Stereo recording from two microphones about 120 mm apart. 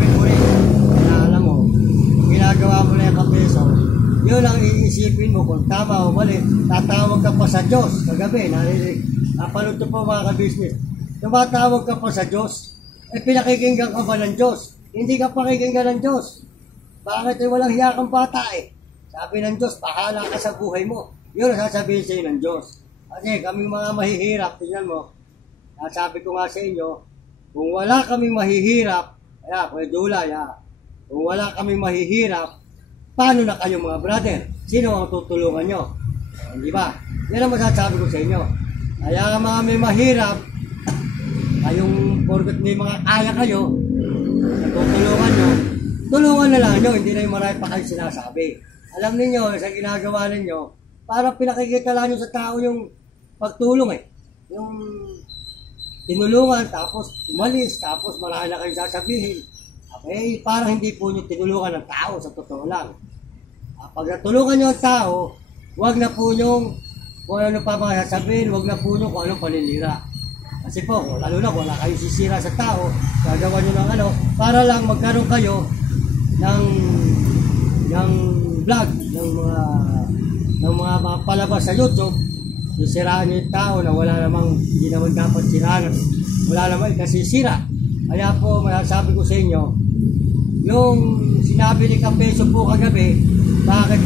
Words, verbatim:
na alam mo, ginagawa mo na yung kapeso, yun ang iisipin mo kung tama o mali. Tatawag ka pa sa Diyos kagabi, narinig. Napanood po mga ka-business. Tumatawag ka pa sa Diyos, eh pinakikinggan ka ba ng Diyos? Hindi ka pakikinggan ng Diyos. Bakit eh walang hiya kang bata eh? Sabi ng Diyos, bahala ka sa buhay mo. Yun ang sasabihin sa'yo ng Diyos. Kasi kami mga mahihirap, tingnan mo, sabi ko nga sa inyo, kung wala kaming mahihirap, kaya, Kuya Dula, ya, kung wala kaming mahihirap, paano na kayo mga brother? Sino ang tutulungan nyo? Hindi ba? Yan ang masasabi ko sa inyo. Kaya mga may mahirap, kayong porket may mga kaya kayo, tutulungan nyo, tulungan na lang nyo, hindi na yung marami pa kayo sinasabi. Alam niyo sa ginagawa ninyo, para pinakikita lang nyo sa tao yung pagtulong eh. Yung tinulungan, tapos umalis, tapos marami na kayo sasabihin. Okay, parang hindi po nyo tinulungan ng tao sa totoo lang. Pag natulungan nyo ang tao, huwag na po nyo kung ano pa mga sasabihin, huwag na po nyo kung anong paninira. Kasi po, lalo na kung wala kayo sisira sa tao, gagawa nyo ng ano, para lang magkaroon kayo ng ng vlog, ng mga ng mga palabas sa YouTube, sisiraan nyo yung tao na wala namang, hindi naman dapat siraan, wala naman nasisira. Kaya po, masasabi ko sa inyo, yung sinabi ni Kapeso po kagabi, bakit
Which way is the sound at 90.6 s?
35° right (ahead or behind).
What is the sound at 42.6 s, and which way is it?
Speech, 35° right (ahead or behind).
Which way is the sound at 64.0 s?
35° right (ahead or behind).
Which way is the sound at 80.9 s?
35° right (ahead or behind).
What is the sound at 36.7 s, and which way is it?
A man's voice, 35° right (ahead or behind).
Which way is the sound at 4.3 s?
35° right (ahead or behind).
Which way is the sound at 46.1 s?
30° right (ahead or behind).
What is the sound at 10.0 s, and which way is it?
Speech, 40° right (ahead or behind).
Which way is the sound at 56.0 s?
35° right (ahead or behind).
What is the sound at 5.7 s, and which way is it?
Speech, 30° right (ahead or behind).